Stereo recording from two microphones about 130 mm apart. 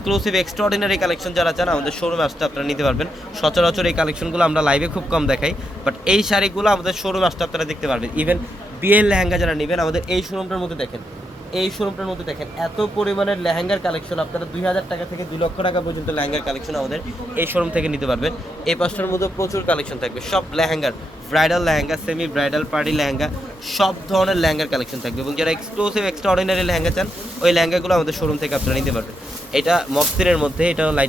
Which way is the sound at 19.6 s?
5° left (ahead or behind).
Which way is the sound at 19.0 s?
20° left (ahead or behind).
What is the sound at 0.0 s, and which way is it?
Speech, centre (ahead or behind).